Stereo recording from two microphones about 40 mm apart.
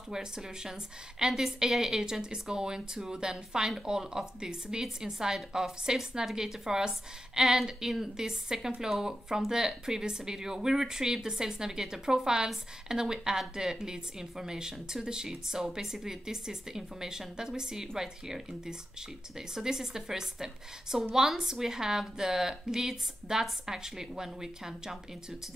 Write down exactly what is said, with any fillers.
software solutions, and this A I agent is going to then find all of these leads inside of Sales Navigator for us. And in this second flow from the previous video, we retrieve the Sales Navigator profiles and then we add the leads information to the sheet. So basically this is the information that we see right here in this sheet today. So this is the first step. So once we have the leads, that's actually when we can jump into today's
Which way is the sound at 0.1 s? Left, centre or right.
Centre.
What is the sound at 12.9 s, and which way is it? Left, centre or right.
A woman's voice, centre.